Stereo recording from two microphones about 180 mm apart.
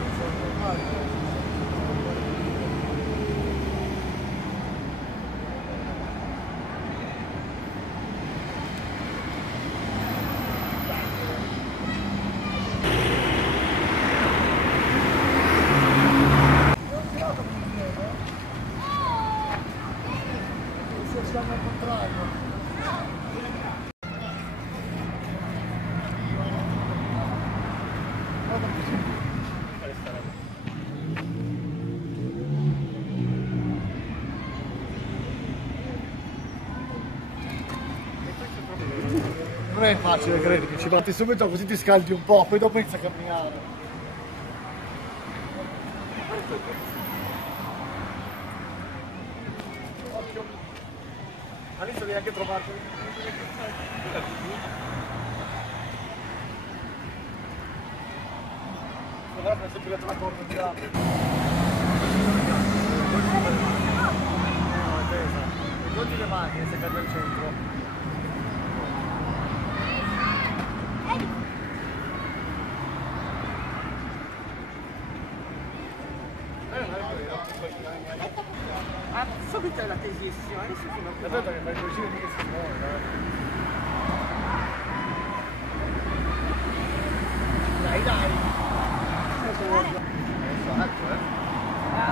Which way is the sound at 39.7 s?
50° left (ahead or behind).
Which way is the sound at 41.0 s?
60° right (ahead or behind).